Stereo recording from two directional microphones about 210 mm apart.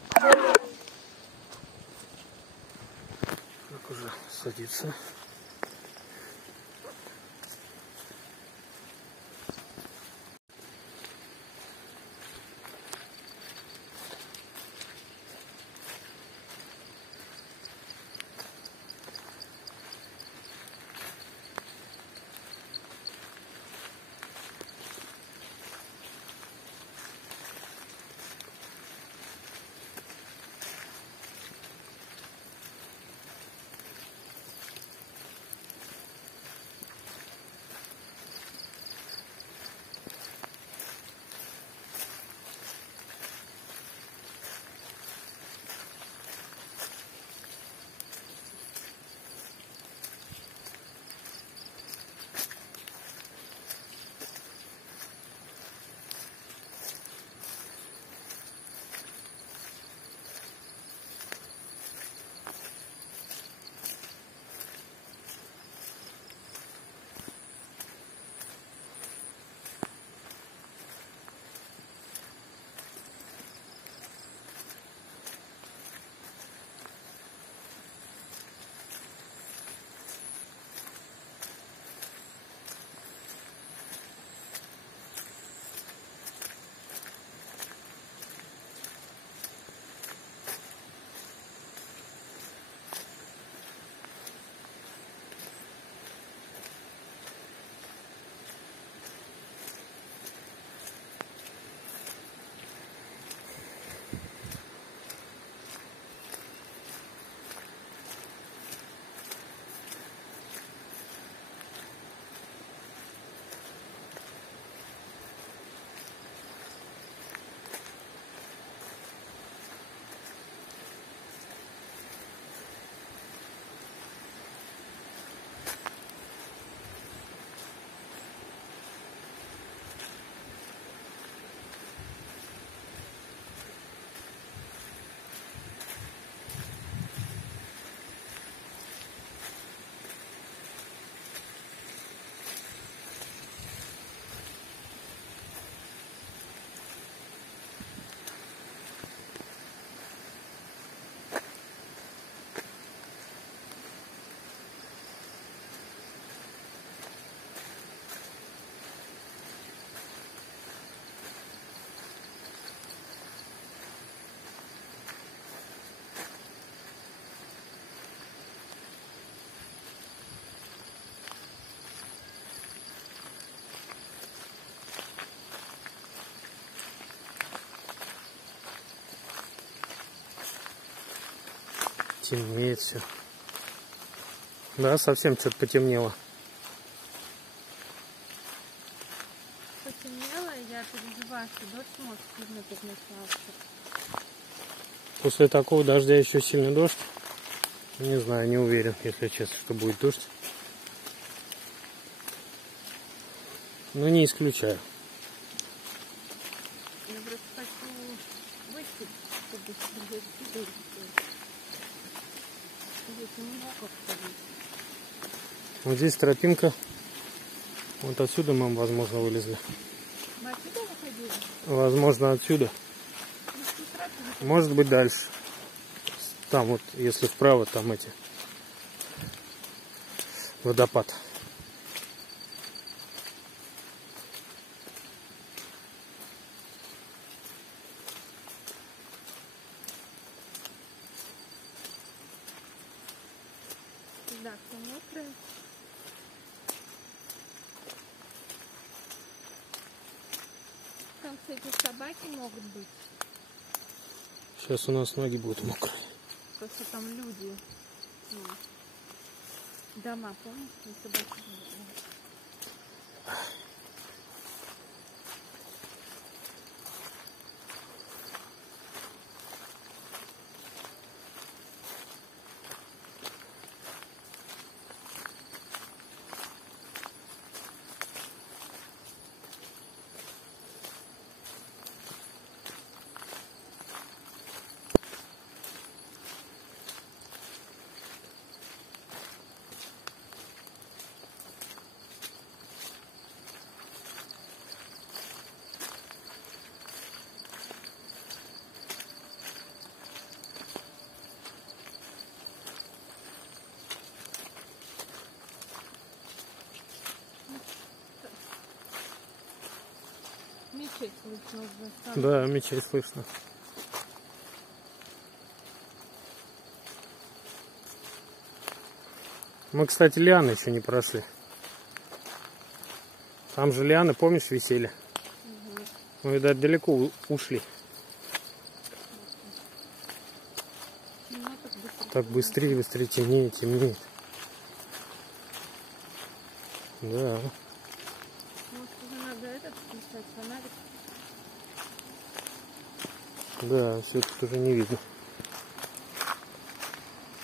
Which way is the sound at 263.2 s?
15° right (ahead or behind).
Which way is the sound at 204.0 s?
25° right (ahead or behind).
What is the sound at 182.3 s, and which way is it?
Speech, 10° right (ahead or behind).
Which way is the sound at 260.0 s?
5° left (ahead or behind).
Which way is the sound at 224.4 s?
15° right (ahead or behind).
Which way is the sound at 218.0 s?
5° right (ahead or behind).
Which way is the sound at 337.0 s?
15° right (ahead or behind).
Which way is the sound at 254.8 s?
25° right (ahead or behind).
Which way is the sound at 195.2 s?
25° right (ahead or behind).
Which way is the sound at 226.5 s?
15° right (ahead or behind).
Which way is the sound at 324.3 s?
15° right (ahead or behind).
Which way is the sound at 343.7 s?
15° right (ahead or behind).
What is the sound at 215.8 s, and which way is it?
Speech, 15° right (ahead or behind).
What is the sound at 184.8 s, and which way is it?
Speech, 15° right (ahead or behind).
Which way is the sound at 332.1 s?
15° right (ahead or behind).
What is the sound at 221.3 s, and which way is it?
Speech, 15° right (ahead or behind).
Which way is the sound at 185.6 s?
15° right (ahead or behind).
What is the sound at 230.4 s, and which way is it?
Speech, 15° right (ahead or behind).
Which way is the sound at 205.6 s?
35° right (ahead or behind).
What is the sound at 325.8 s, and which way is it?
Speech, 5° right (ahead or behind).